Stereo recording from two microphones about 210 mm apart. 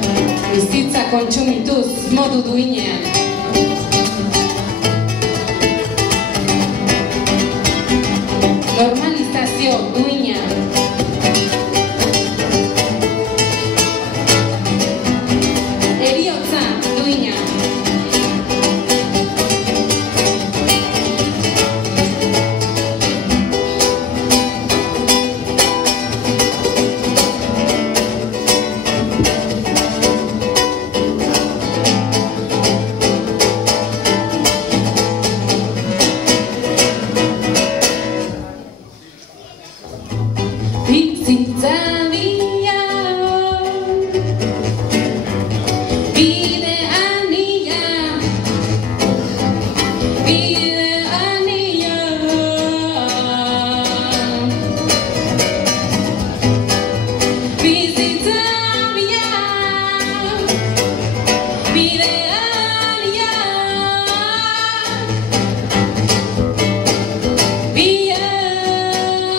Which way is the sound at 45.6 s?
45° right (ahead or behind).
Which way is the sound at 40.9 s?
45° right (ahead or behind).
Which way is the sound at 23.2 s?
40° right (ahead or behind).